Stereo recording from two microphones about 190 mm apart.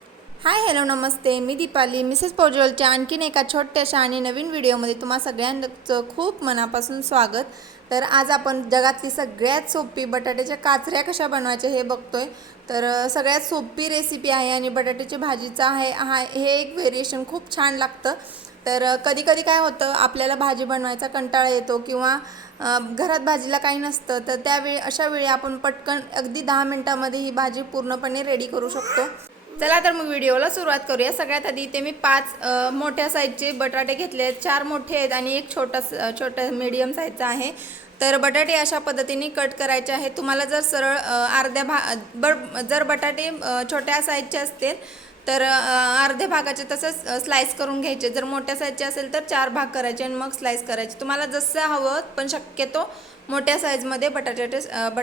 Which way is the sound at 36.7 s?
10° right (ahead or behind).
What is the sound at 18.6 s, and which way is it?
A woman's voice, 20° right (ahead or behind).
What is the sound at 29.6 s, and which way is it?
A woman's voice, 10° right (ahead or behind).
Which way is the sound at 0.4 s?
30° right (ahead or behind).